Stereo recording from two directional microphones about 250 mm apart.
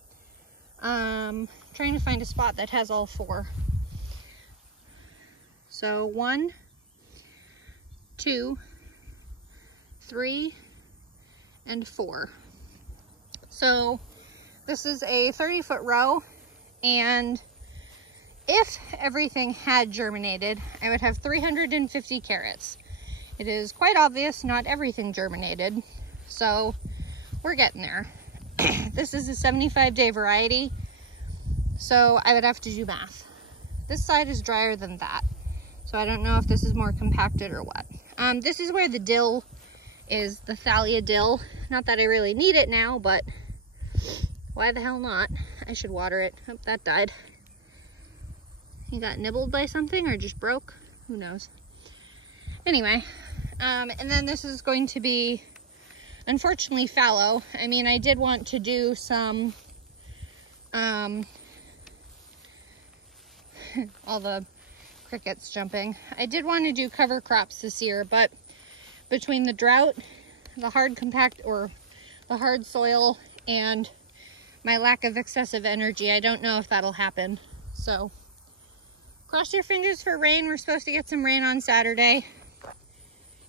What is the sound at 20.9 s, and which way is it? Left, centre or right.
Speech, centre.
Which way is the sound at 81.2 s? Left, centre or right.
Centre.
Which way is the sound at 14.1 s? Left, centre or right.
Centre.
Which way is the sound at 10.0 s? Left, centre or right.
Centre.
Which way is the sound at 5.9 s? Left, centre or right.
Centre.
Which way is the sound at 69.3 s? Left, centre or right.
Right.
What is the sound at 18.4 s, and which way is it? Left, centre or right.
Speech, centre.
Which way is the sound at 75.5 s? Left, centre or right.
Right.